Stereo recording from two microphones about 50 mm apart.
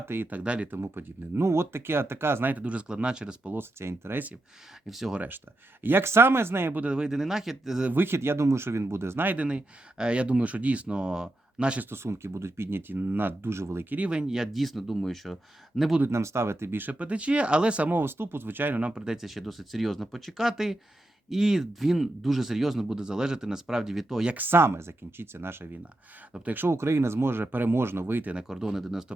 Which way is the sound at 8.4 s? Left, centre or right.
Right.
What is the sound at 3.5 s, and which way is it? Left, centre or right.
Speech, right.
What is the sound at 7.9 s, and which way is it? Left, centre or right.
Speech, right.